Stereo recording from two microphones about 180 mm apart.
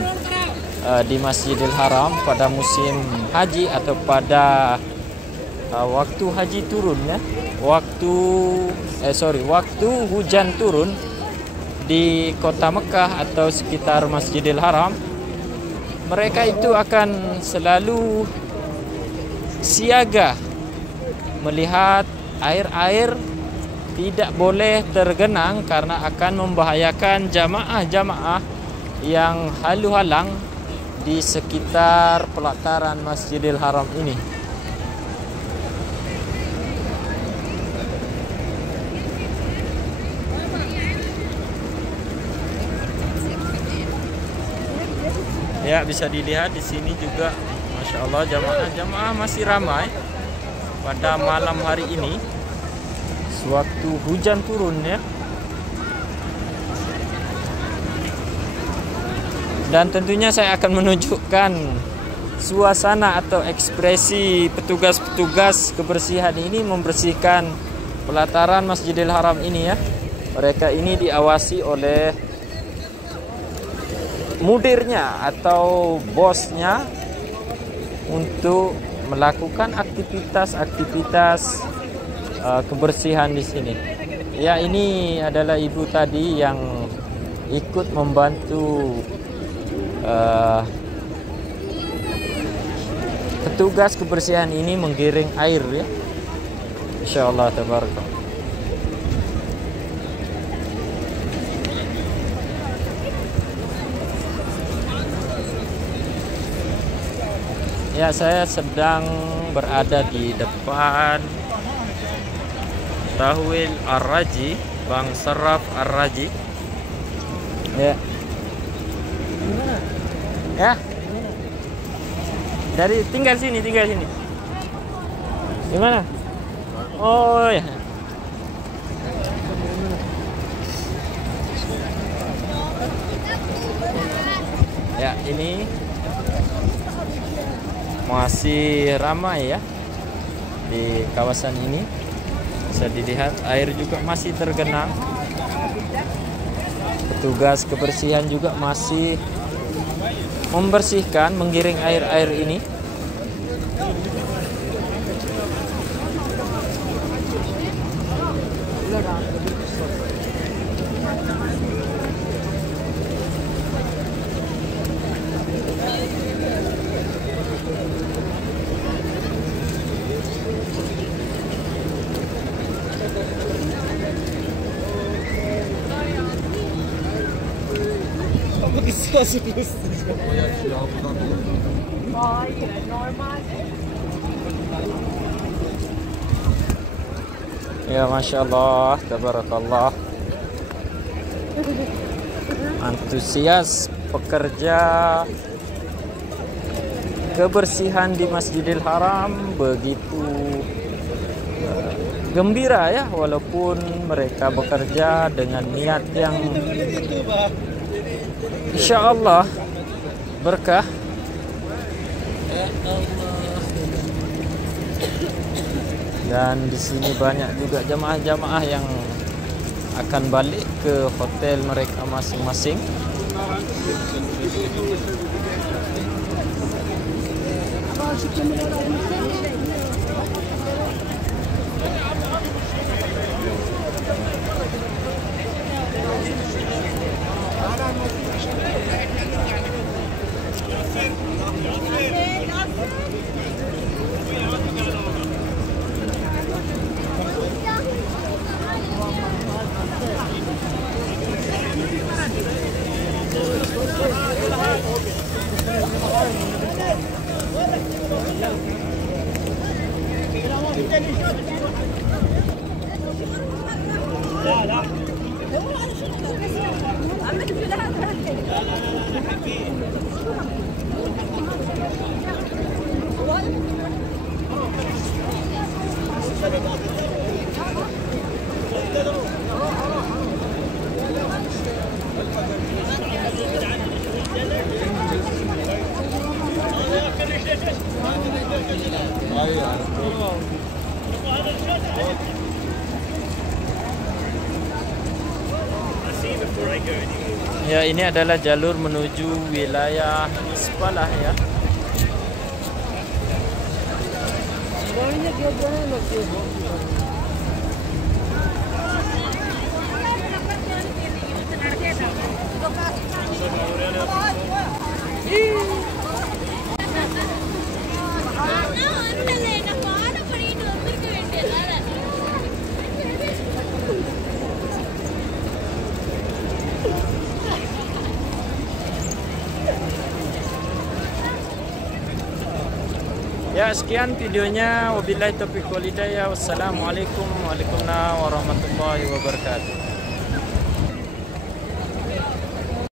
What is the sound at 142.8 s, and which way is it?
Speech, 5° right (ahead or behind).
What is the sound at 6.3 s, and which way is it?
Speech, 30° right (ahead or behind).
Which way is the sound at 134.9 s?
10° right (ahead or behind).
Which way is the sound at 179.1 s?
75° right (ahead or behind).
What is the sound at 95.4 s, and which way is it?
Speech, 25° right (ahead or behind).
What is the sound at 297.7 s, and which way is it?
Speech, 5° left (ahead or behind).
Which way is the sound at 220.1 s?
5° right (ahead or behind).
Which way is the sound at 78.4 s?
5° right (ahead or behind).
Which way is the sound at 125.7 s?
30° right (ahead or behind).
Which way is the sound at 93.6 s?
20° right (ahead or behind).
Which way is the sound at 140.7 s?
20° right (ahead or behind).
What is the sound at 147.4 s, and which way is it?
Speech, 15° right (ahead or behind).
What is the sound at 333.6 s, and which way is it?
Speech, 5° right (ahead or behind).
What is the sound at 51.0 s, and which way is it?
Speech, centre (ahead or behind).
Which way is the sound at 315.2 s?
15° right (ahead or behind).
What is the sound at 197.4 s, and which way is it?
Speech, 10° right (ahead or behind).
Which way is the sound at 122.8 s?
25° right (ahead or behind).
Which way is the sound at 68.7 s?
5° right (ahead or behind).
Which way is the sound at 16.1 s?
5° right (ahead or behind).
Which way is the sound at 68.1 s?
Centre (ahead or behind).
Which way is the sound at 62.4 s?
15° right (ahead or behind).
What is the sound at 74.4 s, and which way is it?
Speech, 15° right (ahead or behind).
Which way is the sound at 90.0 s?
5° right (ahead or behind).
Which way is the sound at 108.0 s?
10° right (ahead or behind).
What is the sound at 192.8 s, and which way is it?
Speech, 20° right (ahead or behind).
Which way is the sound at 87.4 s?
20° right (ahead or behind).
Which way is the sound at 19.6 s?
5° right (ahead or behind).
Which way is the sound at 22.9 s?
10° right (ahead or behind).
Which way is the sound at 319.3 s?
65° right (ahead or behind).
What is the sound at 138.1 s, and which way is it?
Speech, 10° right (ahead or behind).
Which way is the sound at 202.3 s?
10° right (ahead or behind).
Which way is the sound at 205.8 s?
15° right (ahead or behind).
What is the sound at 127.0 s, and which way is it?
Speech, 15° right (ahead or behind).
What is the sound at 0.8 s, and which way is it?
Speech, centre (ahead or behind).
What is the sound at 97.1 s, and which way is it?
Speech, 10° right (ahead or behind).